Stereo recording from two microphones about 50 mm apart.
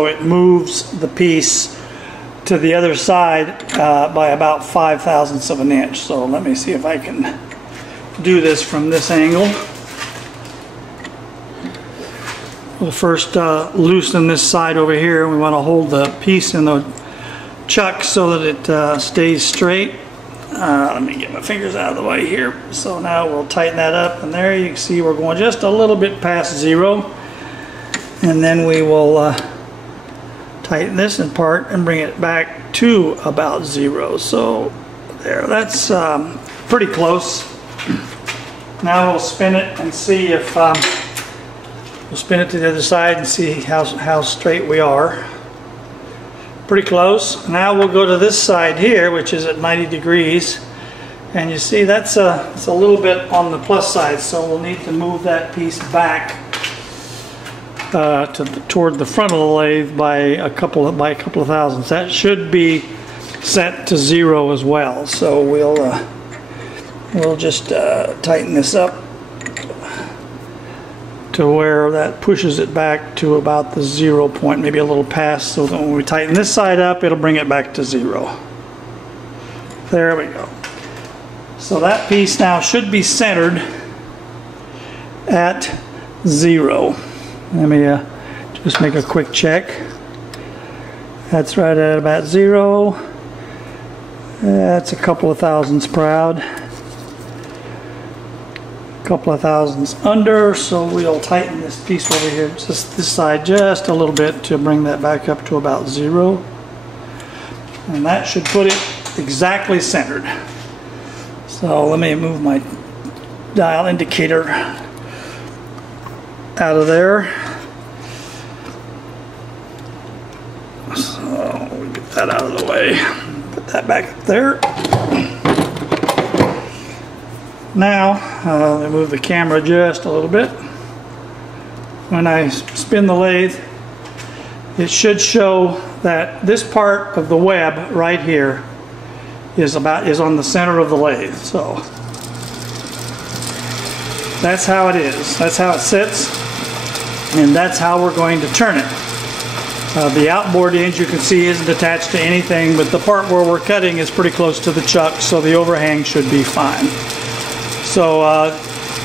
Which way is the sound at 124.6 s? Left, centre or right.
Centre.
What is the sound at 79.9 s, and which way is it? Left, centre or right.
Speech, centre.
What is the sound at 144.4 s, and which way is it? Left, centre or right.
Speech, centre.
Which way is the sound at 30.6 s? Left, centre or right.
Centre.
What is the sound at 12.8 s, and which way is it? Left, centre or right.
Speech, centre.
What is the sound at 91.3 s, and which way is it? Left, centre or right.
Speech, centre.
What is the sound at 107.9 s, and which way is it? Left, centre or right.
Speech, centre.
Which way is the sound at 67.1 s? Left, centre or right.
Centre.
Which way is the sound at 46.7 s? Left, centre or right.
Centre.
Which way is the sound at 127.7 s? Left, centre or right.
Centre.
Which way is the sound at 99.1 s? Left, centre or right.
Centre.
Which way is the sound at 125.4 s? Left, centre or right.
Centre.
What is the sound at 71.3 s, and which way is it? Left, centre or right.
A man's voice, centre.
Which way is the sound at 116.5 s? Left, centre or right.
Centre.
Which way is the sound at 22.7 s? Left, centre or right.
Centre.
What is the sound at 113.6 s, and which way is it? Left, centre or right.
Speech, centre.